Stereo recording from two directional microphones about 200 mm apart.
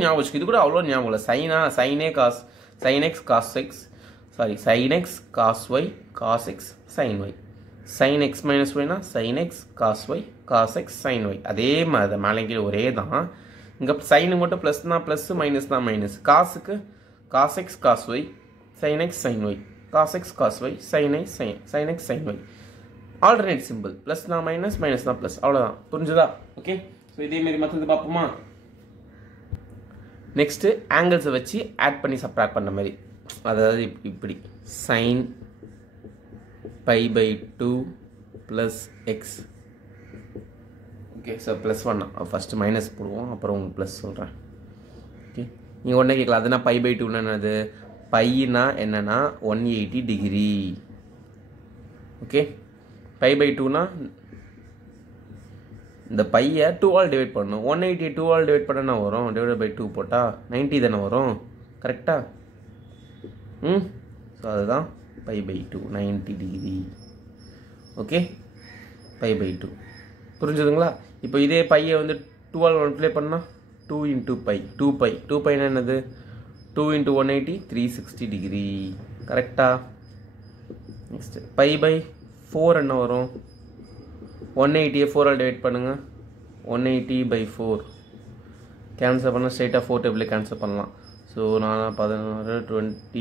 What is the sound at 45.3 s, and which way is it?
A man's voice, 15° right (ahead or behind).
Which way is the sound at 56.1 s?
15° right (ahead or behind).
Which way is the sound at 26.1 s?
20° right (ahead or behind).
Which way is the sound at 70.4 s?
10° right (ahead or behind).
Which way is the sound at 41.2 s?
10° right (ahead or behind).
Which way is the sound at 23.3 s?
5° right (ahead or behind).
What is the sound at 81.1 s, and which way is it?
A man's voice, 10° right (ahead or behind).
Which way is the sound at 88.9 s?
10° right (ahead or behind).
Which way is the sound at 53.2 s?
10° right (ahead or behind).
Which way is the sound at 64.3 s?
15° right (ahead or behind).